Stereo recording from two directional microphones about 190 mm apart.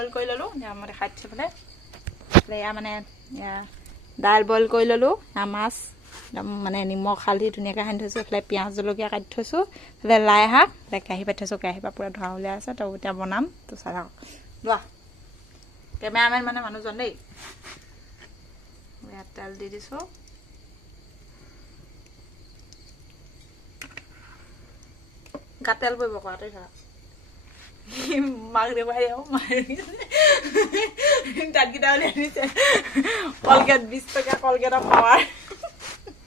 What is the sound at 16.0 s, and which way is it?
Speech, 5° right (ahead or behind).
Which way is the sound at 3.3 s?
20° right (ahead or behind).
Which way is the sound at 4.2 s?
10° right (ahead or behind).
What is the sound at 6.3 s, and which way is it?
Speech, 10° left (ahead or behind).